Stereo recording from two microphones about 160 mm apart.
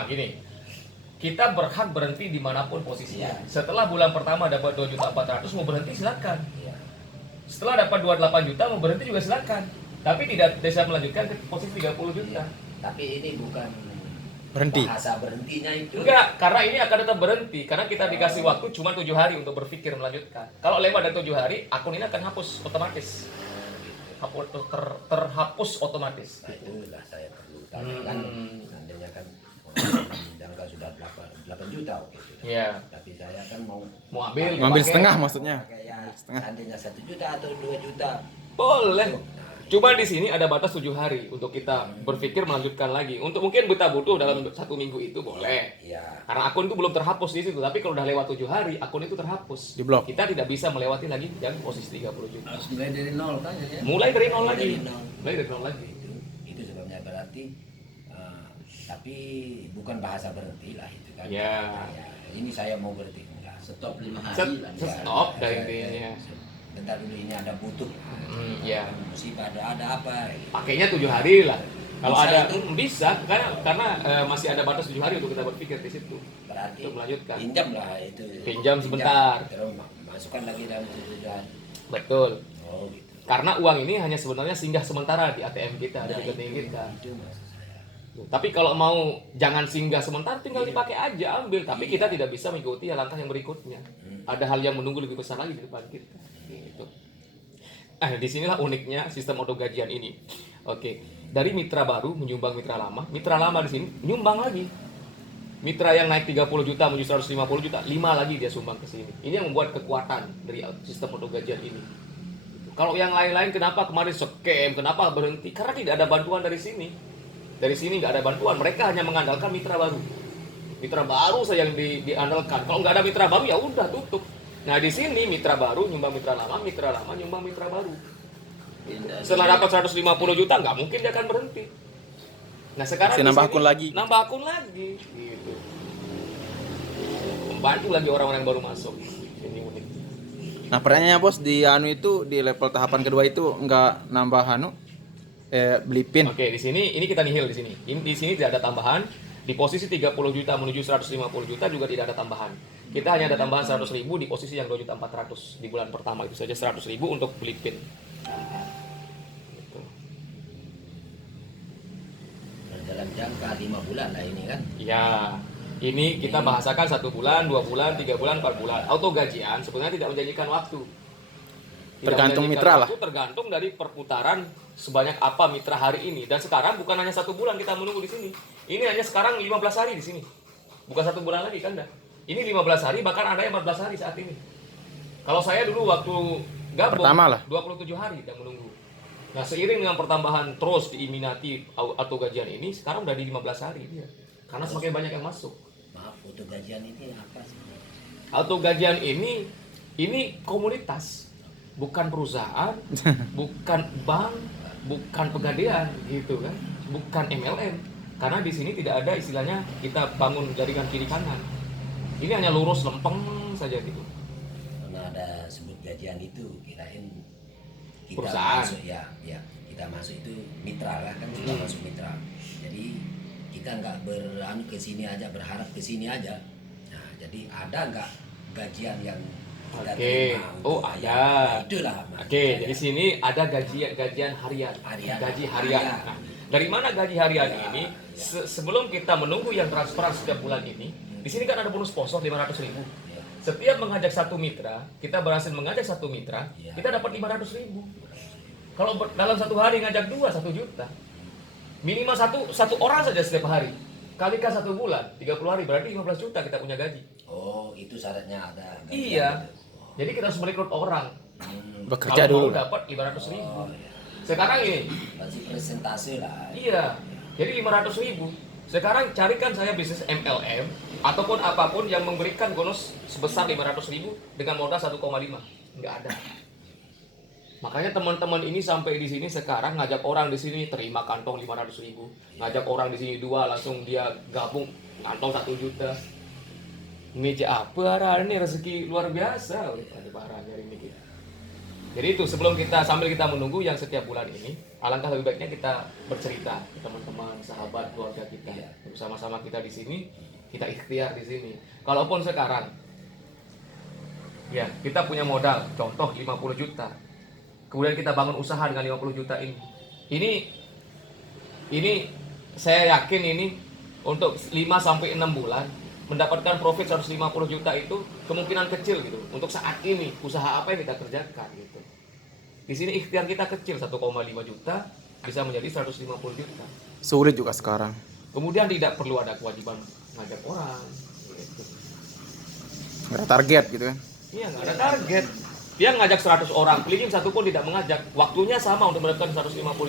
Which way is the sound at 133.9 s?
40° left (ahead or behind).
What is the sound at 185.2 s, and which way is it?
Speech, 40° left (ahead or behind).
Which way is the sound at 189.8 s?
40° left (ahead or behind).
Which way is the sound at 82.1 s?
35° left (ahead or behind).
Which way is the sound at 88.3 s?
40° left (ahead or behind).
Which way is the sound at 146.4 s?
40° left (ahead or behind).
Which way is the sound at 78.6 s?
40° left (ahead or behind).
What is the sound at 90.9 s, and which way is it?
A man's voice, 40° left (ahead or behind).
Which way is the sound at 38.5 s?
40° left (ahead or behind).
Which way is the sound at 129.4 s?
45° left (ahead or behind).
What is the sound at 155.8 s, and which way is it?
Speech, 45° left (ahead or behind).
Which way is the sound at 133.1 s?
35° right (ahead or behind).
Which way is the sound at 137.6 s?
45° left (ahead or behind).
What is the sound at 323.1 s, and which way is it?
Speech, 45° left (ahead or behind).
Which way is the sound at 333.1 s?
25° right (ahead or behind).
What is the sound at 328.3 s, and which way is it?
Speech, 50° left (ahead or behind).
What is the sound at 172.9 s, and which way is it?
A man's voice, 45° left (ahead or behind).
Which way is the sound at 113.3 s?
45° left (ahead or behind).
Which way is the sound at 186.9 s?
30° right (ahead or behind).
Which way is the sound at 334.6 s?
55° left (ahead or behind).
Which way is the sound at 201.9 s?
45° left (ahead or behind).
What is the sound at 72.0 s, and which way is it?
A man's voice, 45° left (ahead or behind).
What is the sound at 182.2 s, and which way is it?
Speech, 40° left (ahead or behind).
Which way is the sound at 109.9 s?
45° left (ahead or behind).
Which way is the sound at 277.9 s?
45° left (ahead or behind).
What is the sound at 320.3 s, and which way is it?
Speech, 45° left (ahead or behind).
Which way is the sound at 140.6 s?
35° right (ahead or behind).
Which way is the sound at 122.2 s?
35° left (ahead or behind).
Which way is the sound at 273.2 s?
25° left (ahead or behind).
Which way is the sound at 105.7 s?
40° left (ahead or behind).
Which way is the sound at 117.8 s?
35° left (ahead or behind).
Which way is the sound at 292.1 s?
40° left (ahead or behind).